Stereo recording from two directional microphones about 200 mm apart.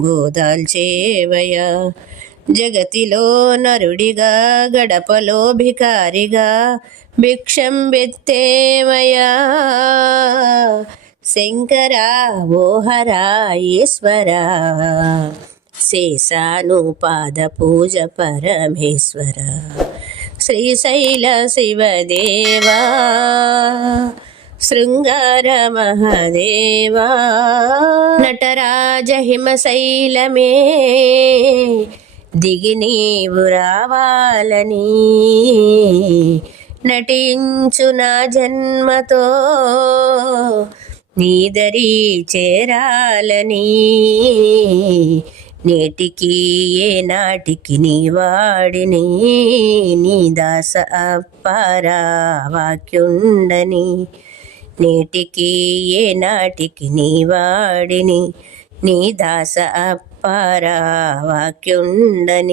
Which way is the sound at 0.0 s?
40° right (ahead or behind).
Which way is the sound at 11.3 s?
40° right (ahead or behind).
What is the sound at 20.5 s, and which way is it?
Speech, 25° right (ahead or behind).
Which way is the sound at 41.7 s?
35° right (ahead or behind).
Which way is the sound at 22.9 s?
25° right (ahead or behind).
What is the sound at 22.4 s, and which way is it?
Music, centre (ahead or behind).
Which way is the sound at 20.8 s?
30° right (ahead or behind).